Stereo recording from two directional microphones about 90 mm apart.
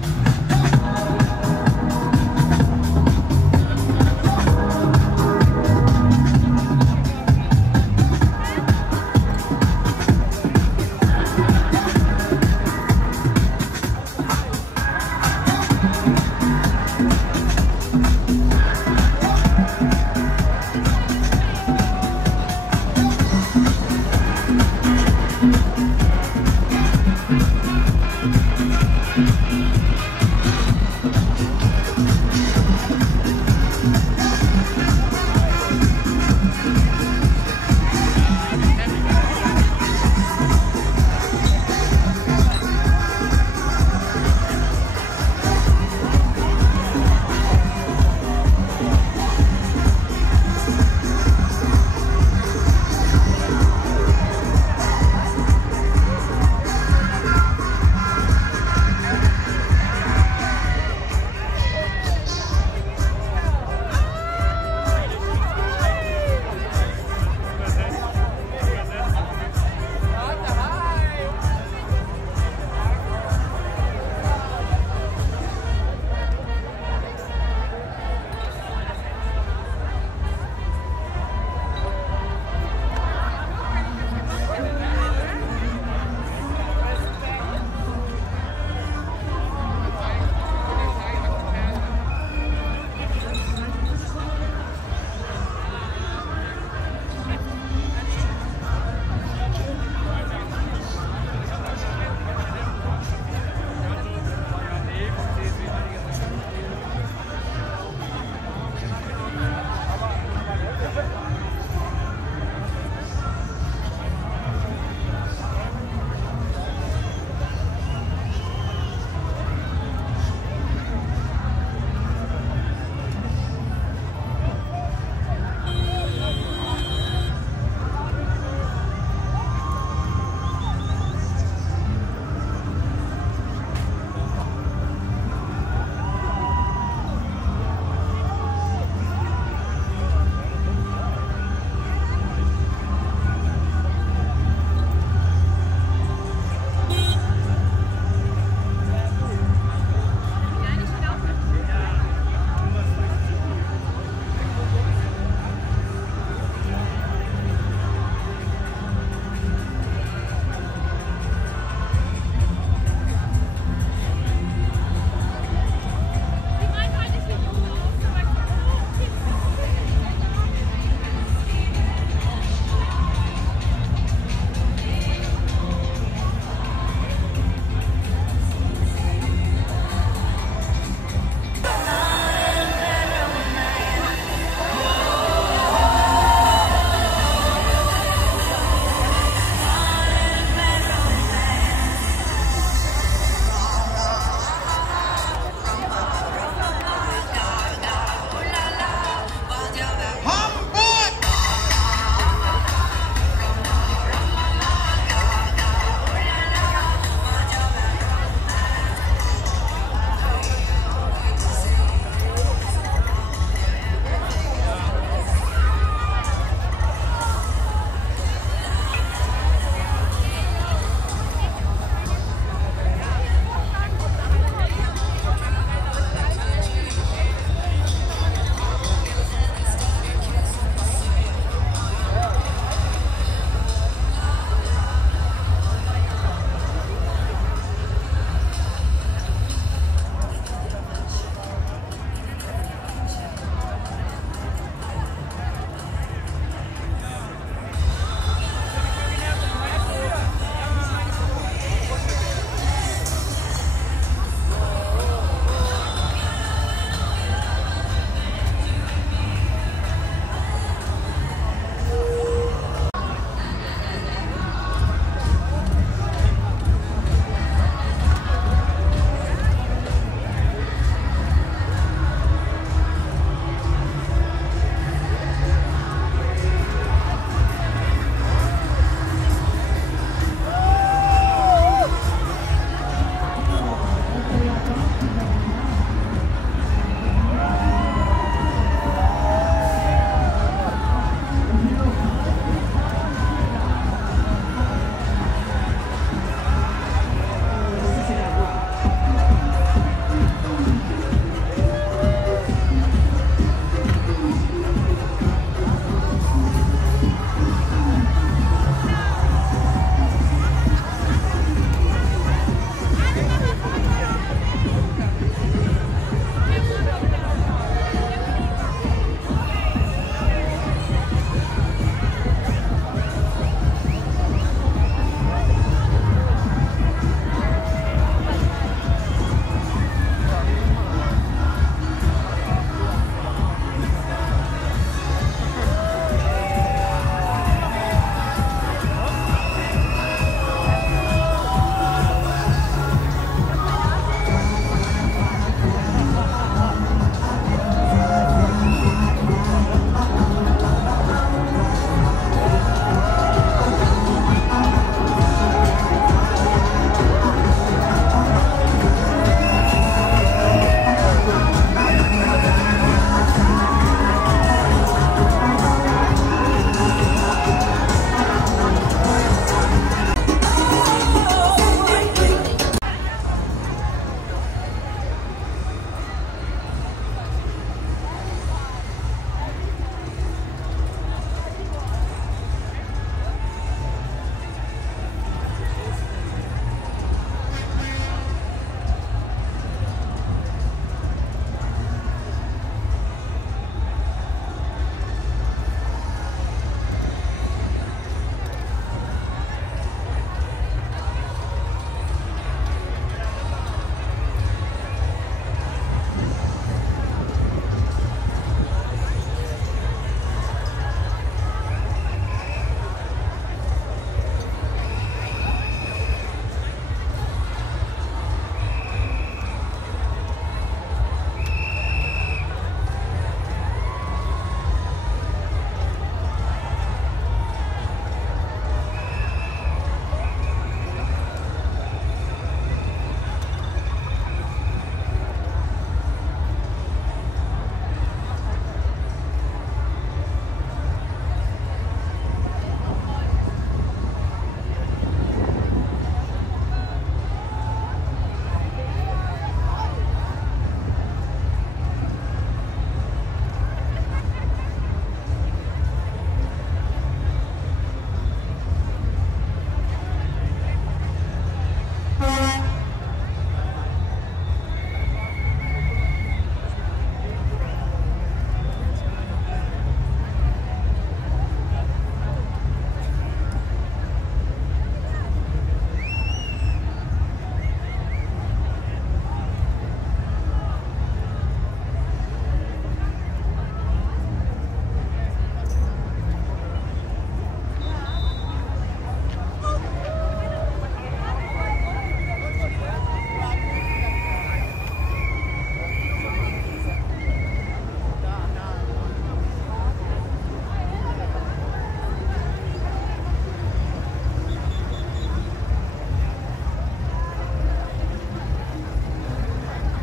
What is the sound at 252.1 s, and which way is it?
Music, 40° right (ahead or behind).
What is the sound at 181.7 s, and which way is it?
Music, 25° right (ahead or behind).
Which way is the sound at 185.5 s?
15° right (ahead or behind).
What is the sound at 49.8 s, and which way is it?
Music, 30° right (ahead or behind).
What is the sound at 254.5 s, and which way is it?
Music, 20° right (ahead or behind).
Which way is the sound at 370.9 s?
30° right (ahead or behind).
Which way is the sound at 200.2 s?
5° left (ahead or behind).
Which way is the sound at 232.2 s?
15° right (ahead or behind).